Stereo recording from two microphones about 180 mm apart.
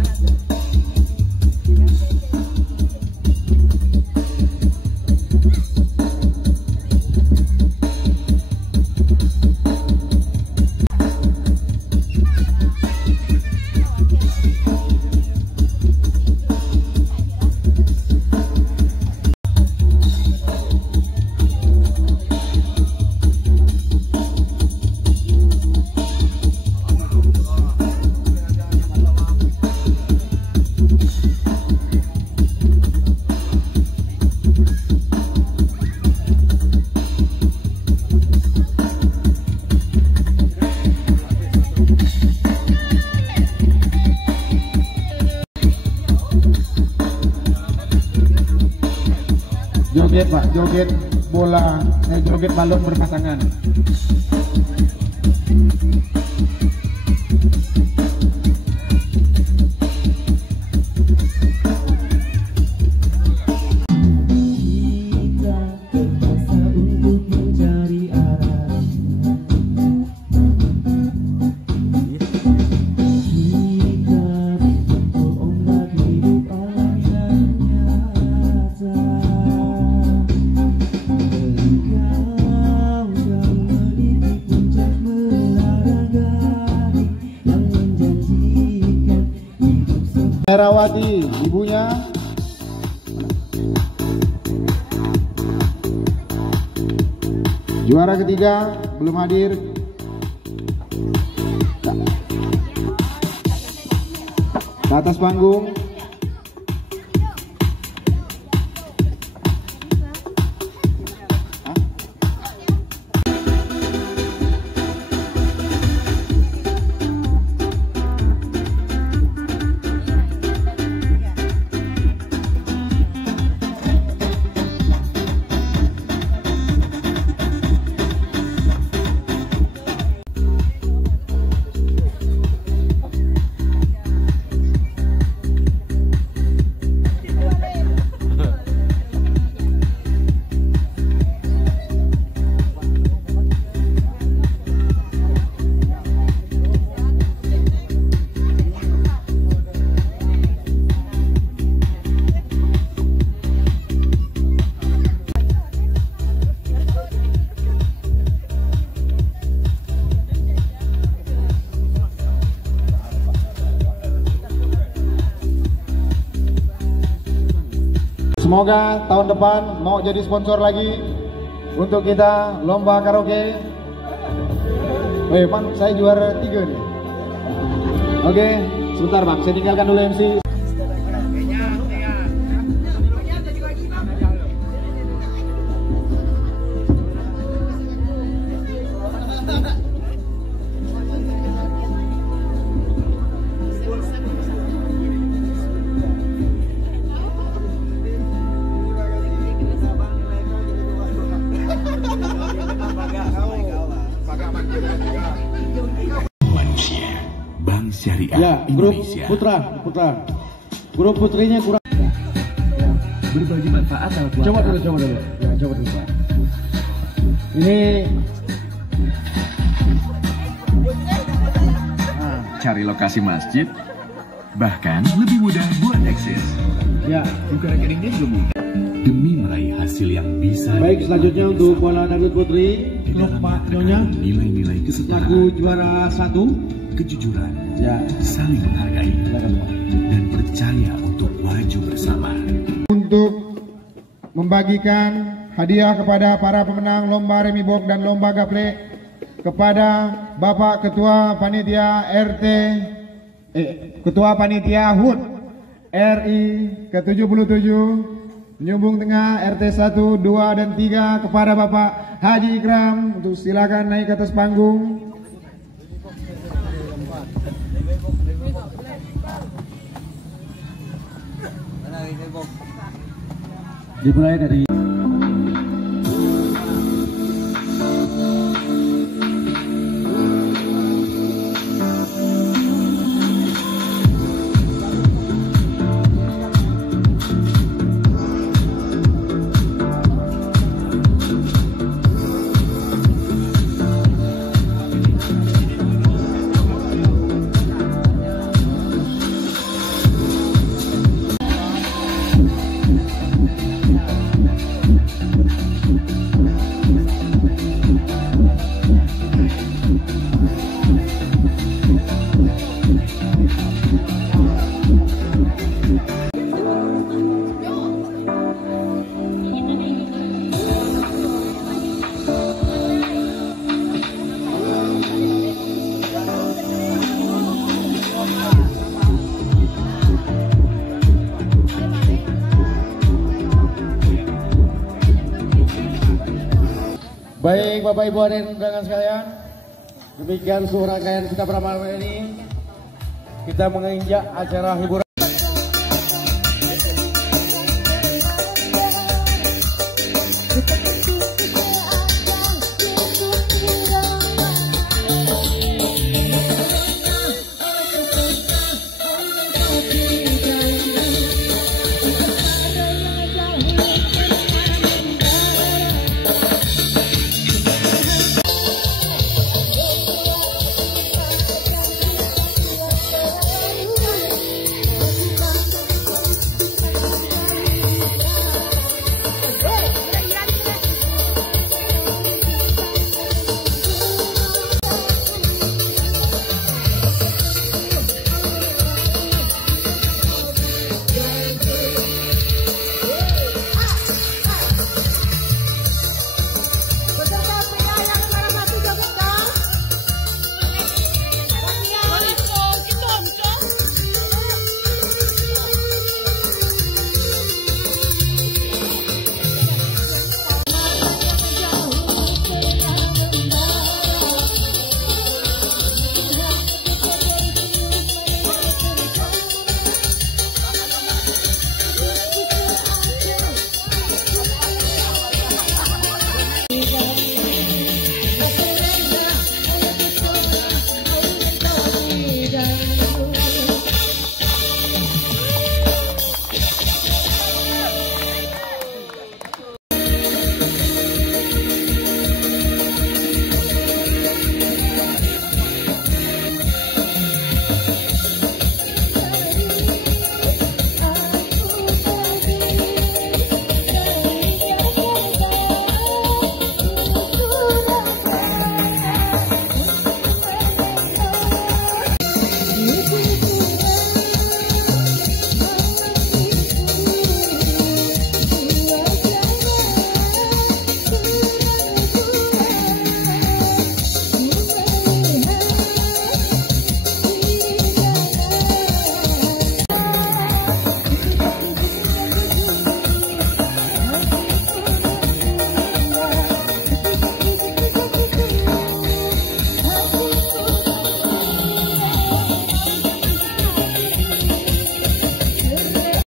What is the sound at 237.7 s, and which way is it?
Speech, 60° left (ahead or behind).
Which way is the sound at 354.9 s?
20° left (ahead or behind).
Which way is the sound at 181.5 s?
65° right (ahead or behind).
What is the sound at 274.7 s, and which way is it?
Music, 65° left (ahead or behind).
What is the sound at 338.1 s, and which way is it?
A man's voice, 5° right (ahead or behind).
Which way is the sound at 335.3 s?
45° right (ahead or behind).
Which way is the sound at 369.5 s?
25° left (ahead or behind).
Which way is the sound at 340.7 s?
20° right (ahead or behind).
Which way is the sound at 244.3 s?
50° right (ahead or behind).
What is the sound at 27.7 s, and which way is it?
Music, 55° right (ahead or behind).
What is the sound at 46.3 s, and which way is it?
Music, 90° right.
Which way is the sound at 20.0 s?
55° right (ahead or behind).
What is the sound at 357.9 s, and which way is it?
Music, 75° left (ahead or behind).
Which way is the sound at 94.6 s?
25° left (ahead or behind).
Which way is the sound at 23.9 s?
55° right (ahead or behind).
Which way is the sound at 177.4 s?
25° left (ahead or behind).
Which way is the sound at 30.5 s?
65° right (ahead or behind).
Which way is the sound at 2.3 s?
65° right (ahead or behind).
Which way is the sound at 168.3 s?
25° left (ahead or behind).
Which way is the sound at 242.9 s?
55° right (ahead or behind).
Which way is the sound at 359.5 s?
60° left (ahead or behind).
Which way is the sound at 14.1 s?
60° right (ahead or behind).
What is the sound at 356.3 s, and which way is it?
Music, 50° left (ahead or behind).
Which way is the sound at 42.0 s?
60° right (ahead or behind).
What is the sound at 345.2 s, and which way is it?
Music, 15° left (ahead or behind).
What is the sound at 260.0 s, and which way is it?
Speech, 50° right (ahead or behind).